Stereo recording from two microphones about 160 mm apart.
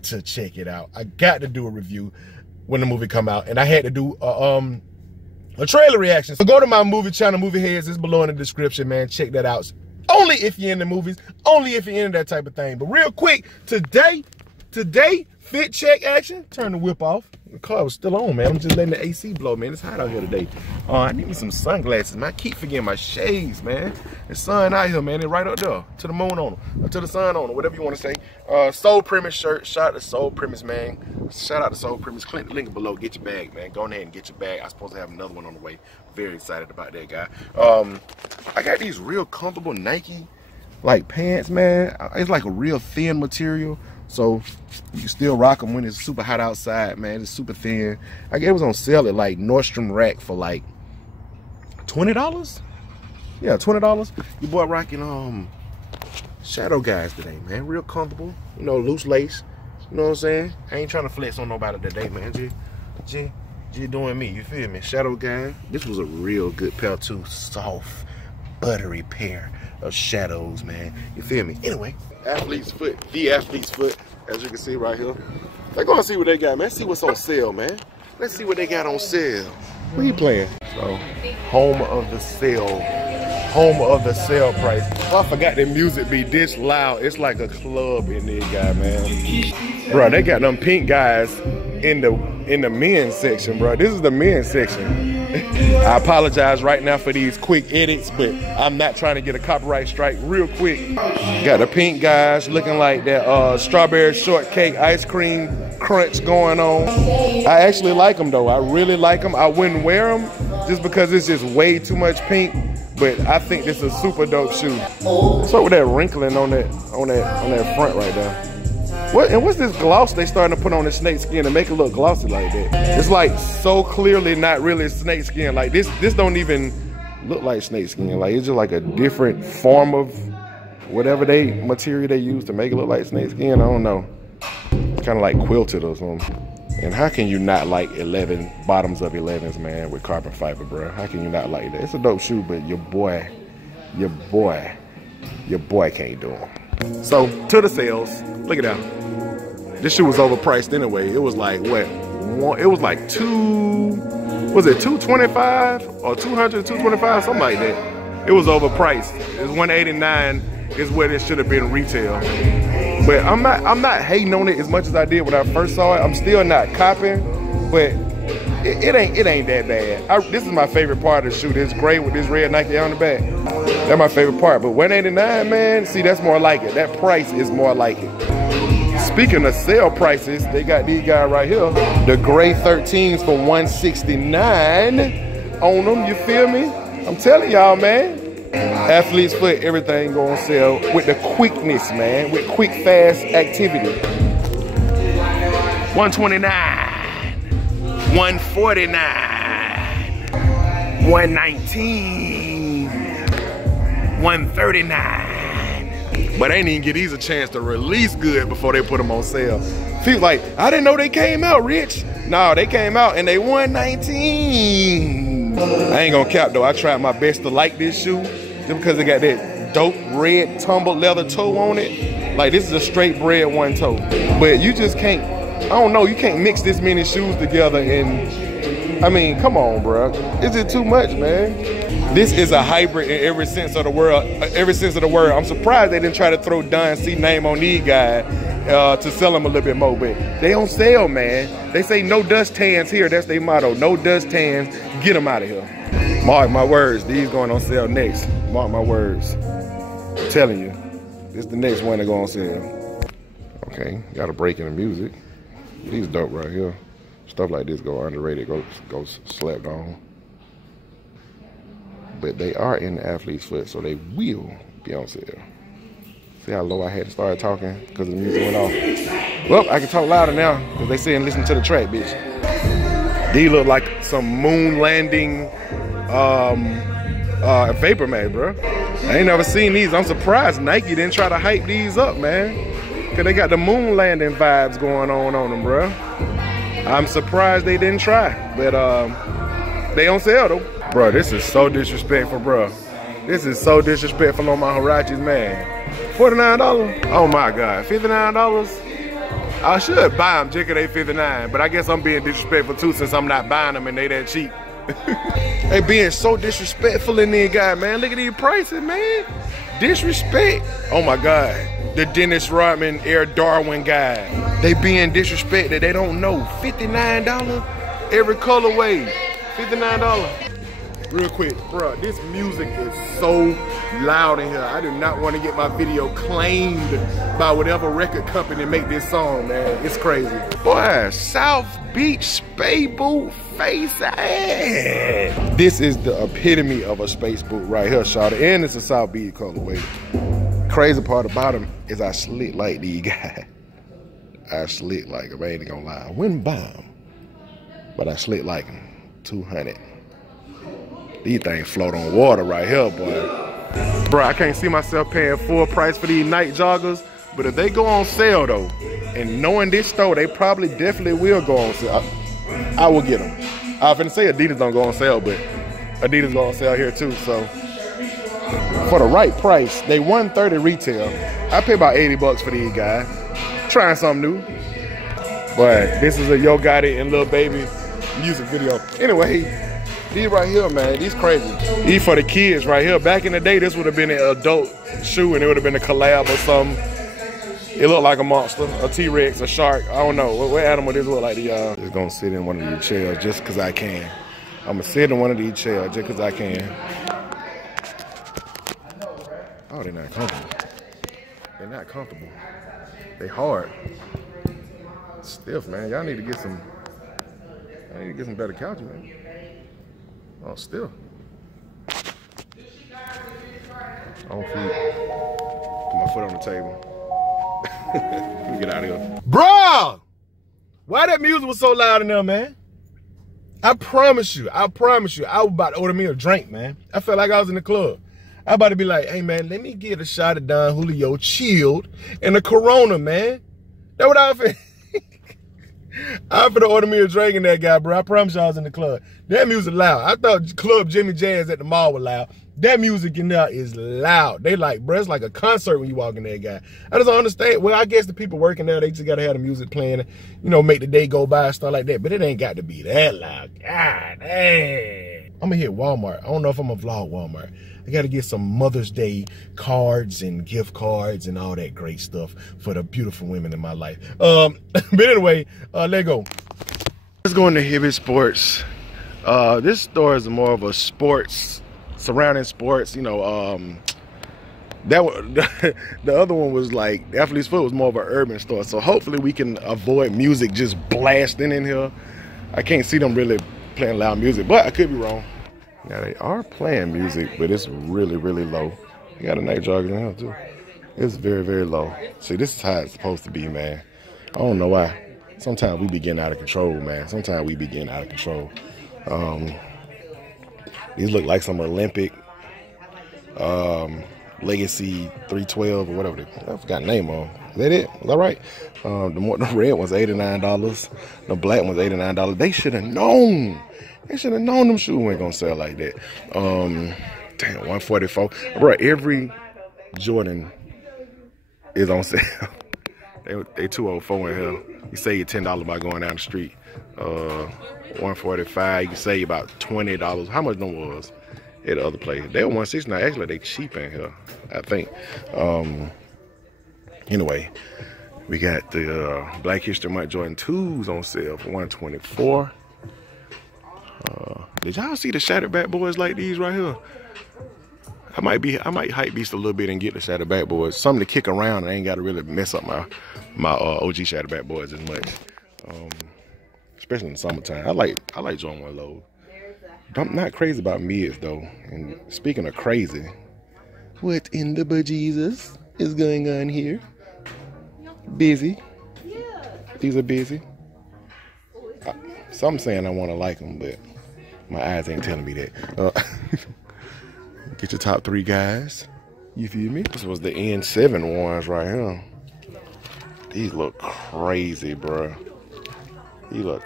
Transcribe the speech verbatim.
to check it out. I got to do a review when the movie come out, and I had to do a, um, a trailer reaction. So go to my movie channel, Movie Heads. It's below in the description, man. Check that out. Only if you're into movies, only if you're into that type of thing. But real quick, today, today, fit check action. Turn the whip off. The car was still on, man. I'm just letting the A C blow, man. It's hot out here today. Uh, I need me some sunglasses, man. I keep forgetting my shades, man. The sun out here, man. They're right up there. To the moon on them. Or to the sun on them. Whatever you want to say. Uh, Soul Premise shirt. Shout out to Soul Premise, man. Shout out to Soul Premise. Click the link below. Get your bag, man. Go ahead and get your bag. I'm supposed to have another one on the way. Very excited about that, guy. Um, I got these real comfortable Nike, like, pants, man. It's like a real thin material. So you can still rock them when it's super hot outside, man. It's super thin. I guess it was on sale at like Nordstrom Rack for like twenty dollars. Yeah, twenty dollars. Your boy rocking um Shadow Guys today, man. Real comfortable. You know, loose lace. You know what I'm saying? I ain't trying to flex on nobody today, man. G, G, G doing me. You feel me? Shadow Guy. This was a real good pair too. Soft, buttery pair of shadows, man. You feel me? Anyway. Athlete's foot, the athlete's foot, as you can see right here. Let's go and see what they got, man. Let's see what's on sale, man. Let's see what they got on sale. What are you playing? So, home of the sale. Home of the sale price. Oh, I forgot the music be this loud. It's like a club in there, guy, man. Bro, they got them pink guys in the in the men's section, bro. This is the men's section. I apologize right now for these quick edits, but I'm not trying to get a copyright strike real quick. Got the pink guys looking like that uh, strawberry shortcake ice cream crunch going on. I actually like them though. I really like them. I wouldn't wear them just because it's just way too much pink, but I think this is a super dope shoe. What's up with that wrinkling on that on that on that front right there? What and what's this gloss they starting to put on the snake skin to make it look glossy like that? It's like so clearly not really snake skin. Like this, this don't even look like snake skin. Like it's just like a different form of whatever they material they use to make it look like snake skin. I don't know. It's kind of like quilted or something. And how can you not like eleven bottoms of elevens, man, with carbon fiber, bro? How can you not like that? It's a dope shoe, but your boy, your boy, your boy can't do them. So to the sales, look at that. This shoe was overpriced anyway. It was like what? One, it was like two. Was it two twenty-five or two hundred, two twenty-five, something like that. It was overpriced. It's one eighty-nine is what it should have been retail. But I'm not. I'm not hating on it as much as I did when I first saw it. I'm still not copping, but it, it ain't. It ain't that bad. I, this is my favorite part of the shoe. This gray with this red Nike on the back. That's my favorite part. But one eighty-nine, man. See, that's more like it. That price is more like it. Speaking of sale prices, they got these guys right here. The gray thirteens for one sixty-nine on them, you feel me? I'm telling y'all, man. Athlete's foot, everything go on sale with the quickness, man. With quick, fast activity. one twenty-nine. one forty-nine. one nineteen. one thirty-nine. But they didn't even get these a chance to release good before they put them on sale. Feels like, I didn't know they came out, Rich. No, they came out and they one nineteen. I ain't gonna cap though. I tried my best to like this shoe just because it got that dope red tumbled leather toe on it. Like this is a straight bred one toe. But you just can't, I don't know, you can't mix this many shoes together and, I mean, come on, bro. Is it too much, man? This is a hybrid in every sense of the word. Every sense of the word. I'm surprised they didn't try to throw Don C name on these guys uh, to sell them a little bit more. But they on sale, man. They say no dust tans here. That's their motto. No dust tans. Get them out of here. Mark my words. These going on sale next. Mark my words. I'm telling you, this is the next one to go on sale. Okay, got a break in the music. These dope right here. Stuff like this go underrated. Go go slept on. But they are in the athlete's foot, so they will be on sale. See how low I had to start talking because the music went off. Well, I can talk louder now because they saying listen to the track, bitch. These look like some moon landing um, uh, vapor mat, bro. I ain't never seen these. I'm surprised Nike didn't try to hype these up, man. Because they got the moon landing vibes going on on them, bro. I'm surprised they didn't try, but um, they on sale though. Bro, this is so disrespectful, bro. This is so disrespectful on my Huaraches, man. forty-nine dollars? Oh my God, fifty-nine dollars? I should buy them, Jacob eight fifty-nine, but I guess I'm being disrespectful too since I'm not buying them and they that cheap. They being so disrespectful in there, guy, man. Look at these prices, man. Disrespect. Oh my God. The Dennis Rodman Air Darwin guy. They being disrespected. They don't know. fifty-nine dollars every colorway. fifty-nine dollars. Real quick, bro, this music is so loud in here. I do not want to get my video claimed by whatever record company make this song, man. It's crazy. Boy, South Beach Space Boot face ass. This is the epitome of a space boot right here, shawty. And it's a South Beach colorway. Crazy part about them is I slick like these guys. I slick like them, I ain't gonna lie. I wouldn't buy them, but I slick like them. two hundred. These things float on water right here, boy. Bro, I can't see myself paying full price for these night joggers, but if they go on sale though, and knowing this store, they probably definitely will go on sale. I, I will get them. I was finna say Adidas don't go on sale, but Adidas go on sale here too, so. For the right price, they one thirty retail. I pay about eighty bucks for these guys. Trying something new. But this is a Yo Gotti and Lil Baby music video. Anyway, these right here, man, these crazy. These for the kids right here. Back in the day, this would have been an adult shoe and it would have been a collab or something. It looked like a monster, a T-Rex, a shark. I don't know. What, what animal this look like to y'all? Just gonna sit in one of these chairs just cause I can. I'm gonna sit in one of these chairs just cause I can. Oh, they're not comfortable. They're not comfortable. They hard. Stiff, man. Y'all need to get some, I need to get some better couches, man. Oh, still. On feet. Put my foot on the table. Let me get out of here. Bro! Why that music was so loud in there, man? I promise you, I promise you, I was about to order me a drink, man. I felt like I was in the club. I about to be like, hey, man, let me get a shot of Don Julio chilled and a Corona, man. That's what I feel. I'm finna order me a drink in that guy, bro. I promise you I was in the club. That music loud. I thought Club Jimmy Jazz at the mall was loud. That music in there is loud. They like, bro, it's like a concert when you walk in there, guy. I just don't understand. Well, I guess the people working there, they just gotta have the music playing, you know, make the day go by and stuff like that. But it ain't got to be that loud. God dang. I'm gonna hit Walmart. I don't know if I'm gonna vlog Walmart. I gotta get some Mother's Day cards and gift cards and all that great stuff for the beautiful women in my life. Um, but anyway, uh, let's go. Let's go into Hibbett Sports. Uh, this store is more of a sports, surrounding sports. You know, um, that one, the other one was like Athlete's Foot was more of an urban store. So hopefully we can avoid music just blasting in here. I can't see them really playing loud music, but I could be wrong. Now they are playing music, but it's really, really low. You got a night jogger in here too. It's very, very low. See, this is how it's supposed to be, man. I don't know why. Sometimes we be getting out of control, man. Sometimes we be getting out of control. Um, these look like some Olympic um, Legacy three twelve or whatever. They, I forgot the name on. Is that it? Is that right? Um, the, more, the red one's eighty-nine dollars. The black one's eighty-nine dollars. They should have known. They should have known them shoes weren't gonna sell like that. Um, damn, one forty-four. Bro, every Jordan is on sale. they they two oh four in here. You save ten dollars by going down the street. Uh, one forty-five. You save about twenty dollars. How much them was at the other place? They were one sixty-nine. Actually, they cheap in here, I think. Um, anyway, we got the uh, Black History Month Jordan twos on sale for one twenty-four. Uh, did y'all see the Shattered Back Boys like these right here? I might be, I might hype beast a little bit and get the Shattered Back Boys. Something to kick around. I ain't got to really mess up my my uh, O G Shattered Back Boys as much, um, especially in the summertime. I like I like Jordan one low. I'm not crazy about mids though. And speaking of crazy, what in the bejesus is going on here? Busy. These are busy. I, so I'm saying I want to like them, but my eyes ain't telling me that. Uh, get your top three guys. You feel me? This was the N seven ones right here. These look crazy, bro. These look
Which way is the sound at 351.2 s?
10° right (ahead or behind).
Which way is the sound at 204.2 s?
10° right (ahead or behind).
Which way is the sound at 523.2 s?
5° right (ahead or behind).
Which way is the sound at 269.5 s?
10° right (ahead or behind).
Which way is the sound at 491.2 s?
25° right (ahead or behind).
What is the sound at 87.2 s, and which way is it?
Speech, 5° left (ahead or behind).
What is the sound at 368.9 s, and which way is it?
A man's voice, 20° right (ahead or behind).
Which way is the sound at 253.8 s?
10° right (ahead or behind).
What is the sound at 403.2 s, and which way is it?
A man's voice, 10° left (ahead or behind).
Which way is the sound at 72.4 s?
Centre (ahead or behind).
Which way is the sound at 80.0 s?
20° right (ahead or behind).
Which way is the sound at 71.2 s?
20° left (ahead or behind).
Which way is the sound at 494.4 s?
35° right (ahead or behind).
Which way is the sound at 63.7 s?
10° left (ahead or behind).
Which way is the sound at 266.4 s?
10° right (ahead or behind).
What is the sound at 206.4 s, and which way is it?
Speech, 5° right (ahead or behind).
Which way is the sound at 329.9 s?
Centre (ahead or behind).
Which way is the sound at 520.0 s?
40° right (ahead or behind).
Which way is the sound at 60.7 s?
15° left (ahead or behind).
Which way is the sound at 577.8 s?
35° right (ahead or behind).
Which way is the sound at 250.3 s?
15° right (ahead or behind).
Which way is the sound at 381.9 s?
5° right (ahead or behind).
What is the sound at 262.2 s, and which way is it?
Speech, 20° right (ahead or behind).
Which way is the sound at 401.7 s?
5° right (ahead or behind).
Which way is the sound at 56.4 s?
25° left (ahead or behind).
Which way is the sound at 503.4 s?
5° right (ahead or behind).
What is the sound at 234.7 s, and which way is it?
A man's voice, centre (ahead or behind).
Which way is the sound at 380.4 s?
Centre (ahead or behind).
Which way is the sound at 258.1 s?
10° right (ahead or behind).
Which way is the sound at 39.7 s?
25° left (ahead or behind).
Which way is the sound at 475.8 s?
20° right (ahead or behind).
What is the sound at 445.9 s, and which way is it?
A man's voice, 5° left (ahead or behind).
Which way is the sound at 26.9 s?
Centre (ahead or behind).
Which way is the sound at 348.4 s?
5° right (ahead or behind).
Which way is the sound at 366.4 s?
25° right (ahead or behind).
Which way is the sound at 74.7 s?
25° left (ahead or behind).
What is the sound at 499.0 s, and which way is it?
A man's voice, 20° right (ahead or behind).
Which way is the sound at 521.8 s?
20° right (ahead or behind).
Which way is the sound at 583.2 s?
5° right (ahead or behind).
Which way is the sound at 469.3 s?
15° left (ahead or behind).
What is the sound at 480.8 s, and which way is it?
Speech, 10° right (ahead or behind).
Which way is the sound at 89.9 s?
10° right (ahead or behind).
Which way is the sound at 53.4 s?
15° left (ahead or behind).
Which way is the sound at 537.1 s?
30° right (ahead or behind).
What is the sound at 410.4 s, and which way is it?
Speech, centre (ahead or behind).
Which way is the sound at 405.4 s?
5° right (ahead or behind).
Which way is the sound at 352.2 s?
5° right (ahead or behind).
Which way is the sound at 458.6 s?
Centre (ahead or behind).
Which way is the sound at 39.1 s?
15° left (ahead or behind).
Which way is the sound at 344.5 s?
15° right (ahead or behind).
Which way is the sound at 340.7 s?
20° right (ahead or behind).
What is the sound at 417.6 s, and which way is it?
Music, centre (ahead or behind).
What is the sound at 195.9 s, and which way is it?
Speech, 5° right (ahead or behind).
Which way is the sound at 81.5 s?
10° right (ahead or behind).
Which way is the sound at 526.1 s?
5° right (ahead or behind).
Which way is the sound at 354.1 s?
10° right (ahead or behind).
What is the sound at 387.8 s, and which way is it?
Speech, 15° right (ahead or behind).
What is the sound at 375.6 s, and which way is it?
Speech, 15° right (ahead or behind).